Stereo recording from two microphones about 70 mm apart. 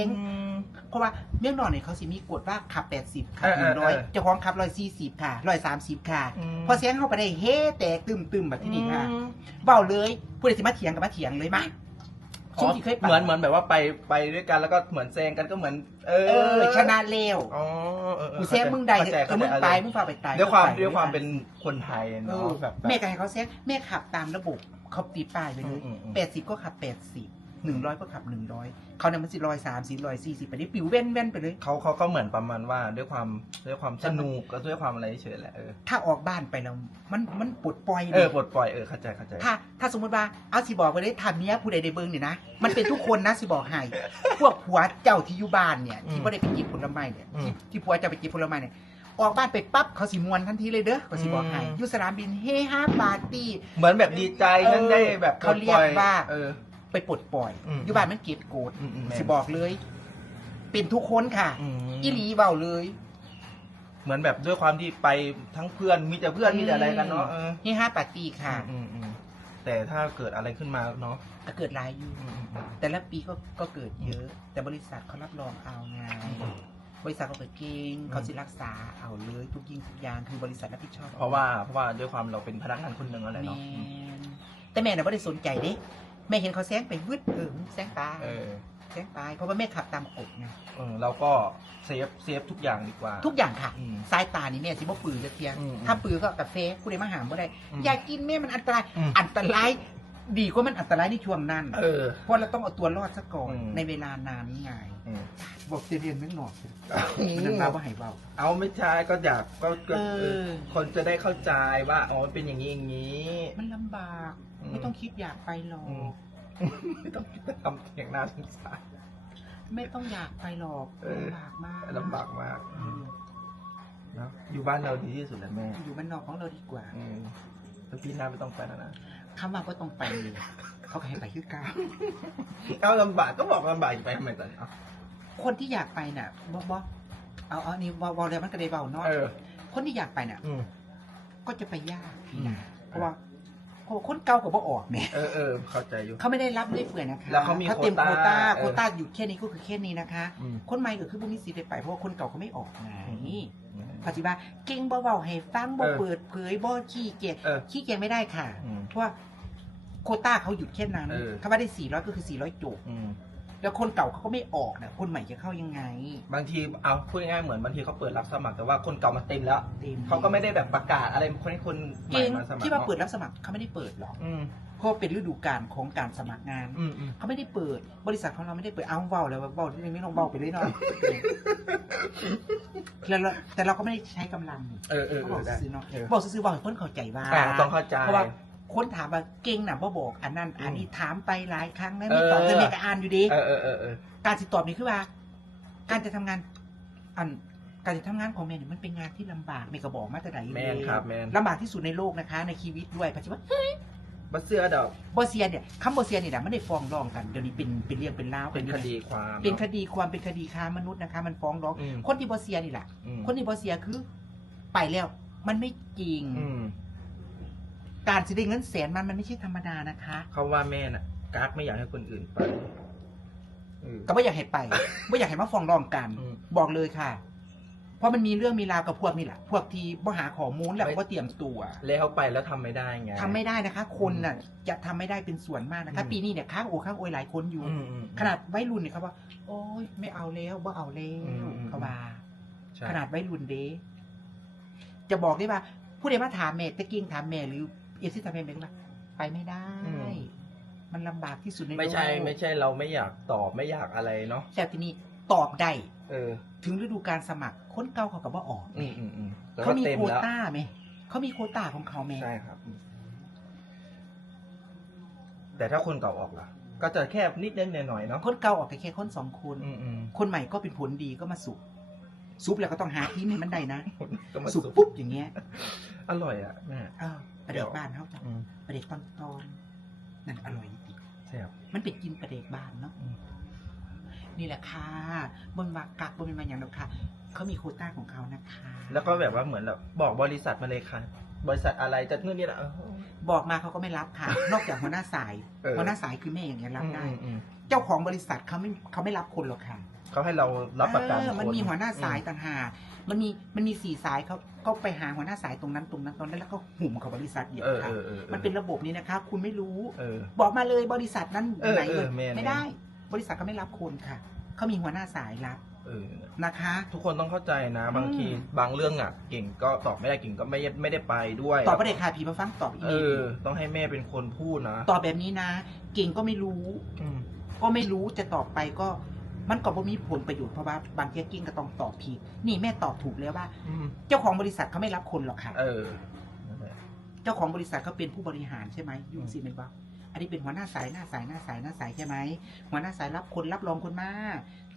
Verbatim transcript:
เพราะว่าเมี่ยงนอนเนี่ยเขาสิมีกฎว่าขับแปดสิบขับหนึ่งร้อยเจ้าของขับร้อยสี่สิบค่ะร้อยสามสิบค่ะพอเสียงเข้าไปได้เฮ้แตกตึมตึมแบบที่นี่ค่ะเบาเลยผู้ใดสิมาเถียงกับมาเถียงเลยมั้ยเหมือนเหมือนแบบว่าไปไปด้วยกันแล้วก็เหมือนแซงกันก็เหมือนเออชนะเร็วอ๋อกูแซงมึงใดเออมึงตายมึงพาไปตายด้วยความด้วยความเป็นคนไทยเนาะแบบแม่กันให้เขาแซงแม่ขับตามระบบเขาตีป้ายไปเลยแปดสิบก็ขับแปดสิบหนึ่งร้อยก็ขับหนึ่งร้อยเขาเนี่ยมันสิร้อยสามสิบร้อยสี่สิบไปนี่ปิวเว้นเว้นไปเลยเขาเขาก็เหมือนประมาณว่าด้วยความด้วยความสนุกก็ด้วยความอะไรเฉยแหละเออถ้าออกบ้านไปแล้วมันมันปลดปล่อยเออปลดปล่อยเออเข้าใจเข้าใจถ้าถ้าสมมติว่าเอาสิบอกไปเลยทำเนี้ยผู้ใดได้เบิ้งเนี่ยนะมันเป็นทุกคนนะสิบอกให้พวกผัวเจ้าที่อยู่บ้านเนี่ยที่ไม่ได้ไปกินผลไม้เนี่ยที่ผัวจะไปกินผลไม้เนี่ยออกบ้านไปปั๊บเขาสิมวนทันทีเลยเด้อเขาสิบอกให้ยุสนามบินเฮฮาปาร์ตี้เหมือนแบบดีใจนั่นได้แบบเขาเรียกว่าเออไปปลดปล่อยอยู่บ้านมันเก็บโกรธสิบอกเลยเป็นทุกคนค่ะอีหลีเบาเลยเหมือนแบบด้วยความที่ไปทั้งเพื่อนมีแต่เพื่อนมีแต่อะไรกันเนาะนี่ห้าปาร์ตี้ค่ะแต่ถ้าเกิดอะไรขึ้นมาเนาะก็เกิดรายอยู่แต่ละปีก็ก็เกิดเยอะแต่บริษัทเขารับรองเอาไงบริษัทเขาเปิดเก่งเขาสิรักษาเอาเลยทุกยิ่งทุกอย่างคือบริษัทรับผิดชอบเพราะว่าเพราะว่าด้วยความเราเป็นพนักงานคนหนึ่งอะไรเนาะแต่แม่เนี่ยไม่ได้สนใจดิแม่เห็นเขาแซงไปวืดเออแซงตายแซงตายเพราะว่าแม่ขับตามกฎไงเออเราก็เซฟเซฟทุกอย่างดีกว่าทุกอย่างค่ะสายตานี่แม่สิบ่ปืนจะเทียงถ้าปืนก็กาแฟผู้ใดมาหามบ่ได้อยากกินแม่มันอันตรายอันตรายดีกว่ามันอันตรายในช่วงนั้นเออเพราะเราต้องเอาตัวรอดซะก่อนในเวลานานไงบอกจะเรียนไม่หนอกมันน้ำว่าหายเบาเอาไม่ใช่ก็อยากก็คนจะได้เข้าใจว่าอ๋อเป็นอย่างนี้อย่างนี้มันลำบากไม่ต้องคิดอยากไปหรอกไม่ต้องคิดจะทำเถียงหน้าสงสารไม่ต้องอยากไปหรอกลำบากมากลำบากมากเนาะอยู่บ้านเราดีที่สุดแล้วแม่อยู่บ้านนอกของเราดีกว่าแล้วพี่น้าไม่ต้องไปแล้วนะคำว่าก็ต้องไปเขาให้ไปที่กลางเอาลำบากก็บอกลำบากจะไปทำไมตอนนี้คนที่อยากไปน่ะบอบเอาเอานี่บอลแล้วมันกระเดยเบาเนาะคนที่อยากไปน่ะก็จะไปยากพี่นะเพราะว่าคนเก่ากับว่าออกเนี่ยเออเออเข้าใจอยู่เขาไม่ได้รับเลยเปื่อยนะคะแล้วเขามีโควต้าโควต้าโควต้าอยู่แค่นี้ก็คือแค่นี้นะคะคนใหม่ก็คือบุญมิสิทธิ์ได้ไปเพราะว่าคนเก่าเขาไม่ออกไงปัจจุบันเก่งเบาๆให้ฟังบ่เปิดเผยบ่ขี้เกียจขี้เกียจไม่ได้ค่ะเพราะว่าโควต้าเขาหยุดแค่นั้นถ้าว่าได้สี่ร้อยก็คือสี่ร้อยจุกแล้วคนเก่าเขาก็ไม่ออกนะคนใหม่จะเข้ายังไงบางทีเอาพูดง่ายๆเหมือนบางทีเขาเปิดรับสมัครแต่ว่าคนเก่ามาเต็มแล้วเขาก็ไม่ได้แบบประกาศอะไรคนให้คนใหม่มาสมัครที่ว่าเปิดรับสมัครเขาไม่ได้เปิดหรอกเพราะเป็นฤดูกาลของการสมัครงานเขาไม่ได้เปิดบริษัทของเราไม่ได้เปิดเอาเบาเลยเบาที่ไม่ลองเบาไปเลยเนาะแต่เราก็ไม่ได้ใช้กำลัง เออเออบอกซื้อเนาะบอกซื้อบอกเพิ่นเข้าใจว่าต้องเข้าใจเพราะว่าคนถามว่าเก่งน่ะบ่บอกอันนั้นอันนี้ถามไปหลายครั้งแล้วไม่ตอบเธอเนี่ยก็อ่านอยู่ดีเออเออเออการสิตอบนี่คือว่าการจะทำงานอันการจะทำงานของแม่เนี่ยมันเป็นงานที่ลำบากไม่กระบอกมาแต่ไหนเลยลำบากที่สุดในโลกนะคะในชีวิตด้วยปัจจุบันเฮ้ยบอเซียดอกบอเซียเนี่ยคำบอเซียเนี่ยนะไม่ได้ฟ้องร้องกันเดี๋ยวนี้เป็นเป็นเรื่องเป็นราวเป็นคดีความเป็นคดีความเป็นคดีค้ามนุษย์นะคะมันฟ้องร้องคนที่บอเซียนี่แหละคนที่บอเซียคือไปแล้วมันไม่จริงการจะได้เงินแสนมันมันไม่ใช่ธรรมดานะคะเขาว่าแม่น่ะกากไม่อยากให้คนอื่นไปก็ไม่อยากให้ไปไม่อยากให้มาฟ้องร้องกันบอกเลยค่ะเพราะมันมีเรื่องมีราวกับพวกนี่แหละพวกที่บ่หาข้อมูลแล้วก็เตรียมตัวแล้วเขาไปแล้วทำไม่ได้ไงทำไม่ได้นะคะคนน่ะจะทำไม่ได้เป็นส่วนมากนะคะปีนี้เนี่ยค้างโอค้างโอยหลายคนอยู่ขนาดวัยรุ่นเนี่ยเขาว่าโอ๊ยไม่เอาแล้วบ่เอาแล้วเขาว่าขนาดวัยรุ่นเด้จะบอกได้ว่าผู้ใดมาถามแม่ตะกิ้งถามแม่หรือเอฟซีถามแม่เป็นว่าไปไม่ได้มันลำบากที่สุดในโลกไม่ใช่ไม่ใช่เราไม่อยากตอบไม่อยากอะไรเนาะแต่ทีนี้ตอบได้เออถึงฤดูการสมัครคนเก่าเขากับว่าออกเขามีโควต้าไหมเขามีโควต้าของเขาไหมใช่ครับแต่ถ้าคนเก่าออกล่ะก็จะแค่นิดเดียวหน่อยเนาะคนเก่าออกแค่คนสองคนคนใหม่ก็เป็นผลดีก็มาสุกซุปแล้วก็ต้องหาที่ให้มันได้นะสุกปุ๊บอย่างเงี้ยอร่อยอ่ะแม่เออประเด็กบ้านเขาจ้ะประเด็กตอนตอนนั่นอร่อยจริงใช่ครับมันเป็นกินประเด็กบ้านเนาะนี่แหละค่ะบนวากักบนเป็นมาอย่างเราค่ะเขามีโควต้าของเขานะคะแล้วก็แบบว่าเหมือนแบบบอกบริษัทมาเลยค่ะบริษัทอะไรจะเงื่อนนี่แหละบอกมาเขาก็ไม่รับค่ะนอกจากหัวหน้าสายหัวหน้าสายคือแม่อย่างเงี้ยรับได้เจ้าของบริษัทเขาไม่เขาไม่รับคนหรอกค่ะเขาให้เรารับประกันมันมีหัวหน้าสายต่างหากมันมีมันมีสี่สายเขาก็ไปหาหัวหน้าสายตรงนั้นตรงนั้นตรงนั้นแล้วก็หุ่มเขาบริษัทเดียวค่ะมันเป็นระบบนี้นะคะคุณไม่รู้บอกมาเลยบริษัทนั้นไหนเลยไม่ได้บริษัทเขาไม่รับคนค่ะเขามีหัวหน้าสายรับนะคะทุกคนต้องเข้าใจนะบางทีบางเรื่องอ่ะเก่งก็ตอบไม่ได้เก่งก็ไม่ไม่ได้ไปด้วยตอบประเด็นค่ะพี่มาฟังตอบอีกเออต้องให้แม่เป็นคนพูดนะตอบแบบนี้นะเก่งก็ไม่รู้ก็ไม่รู้จะตอบไปก็มันก็บ่มีผลประโยชน์เพราะว่าบางทีเก่งก็ต้องตอบผิดนี่แม่ตอบถูกแล้วว่าเจ้าของบริษัทเขาไม่รับคนหรอกค่ะเออเจ้าของบริษัทเขาเป็นผู้บริหารใช่ไหมยุ่งสิเป็นว่าอันนี้เป็นหัวหน้าสายหน้าสายหน้าสายหน้าสายใช่ไหมหัวหน้าสายรับคนรับรองคนมา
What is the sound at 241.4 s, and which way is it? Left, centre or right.
Speech, centre.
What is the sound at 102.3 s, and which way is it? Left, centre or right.
A woman's voice, centre.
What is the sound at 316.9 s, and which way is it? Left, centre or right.
Speech, centre.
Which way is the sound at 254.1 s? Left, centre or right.
Centre.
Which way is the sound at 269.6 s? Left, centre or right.
Centre.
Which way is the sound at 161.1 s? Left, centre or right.
Right.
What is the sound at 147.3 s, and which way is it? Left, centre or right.
A man's voice, centre.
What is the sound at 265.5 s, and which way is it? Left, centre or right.
A man's voice, centre.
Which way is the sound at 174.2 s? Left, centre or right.
Right.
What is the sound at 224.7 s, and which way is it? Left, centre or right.
Speech, right.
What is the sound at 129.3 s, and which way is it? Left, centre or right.
Speech, centre.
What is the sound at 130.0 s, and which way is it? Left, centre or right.
Speech, centre.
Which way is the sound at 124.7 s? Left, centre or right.
Right.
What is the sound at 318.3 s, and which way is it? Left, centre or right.
Speech, right.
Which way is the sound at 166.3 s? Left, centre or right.
Centre.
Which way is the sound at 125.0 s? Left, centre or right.
Centre.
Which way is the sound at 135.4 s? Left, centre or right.
Centre.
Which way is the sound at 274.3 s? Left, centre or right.
Centre.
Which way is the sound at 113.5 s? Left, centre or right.
Centre.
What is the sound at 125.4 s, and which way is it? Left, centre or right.
Speech, right.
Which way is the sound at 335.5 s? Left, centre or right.
Centre.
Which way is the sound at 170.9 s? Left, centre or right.
Centre.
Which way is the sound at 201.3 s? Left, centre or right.
Centre.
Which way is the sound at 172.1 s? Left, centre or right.
Centre.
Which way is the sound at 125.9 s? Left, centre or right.
Centre.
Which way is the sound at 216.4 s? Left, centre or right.
Right.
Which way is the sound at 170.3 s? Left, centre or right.
Centre.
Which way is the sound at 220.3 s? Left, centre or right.
Right.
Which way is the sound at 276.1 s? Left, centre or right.
Centre.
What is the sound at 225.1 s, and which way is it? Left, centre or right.
Speech, centre.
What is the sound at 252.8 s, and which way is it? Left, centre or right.
Speech, centre.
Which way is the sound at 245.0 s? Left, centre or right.
Centre.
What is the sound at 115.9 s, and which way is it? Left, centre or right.
A man's voice, centre.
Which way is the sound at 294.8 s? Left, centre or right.
Centre.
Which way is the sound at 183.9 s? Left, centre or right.
Centre.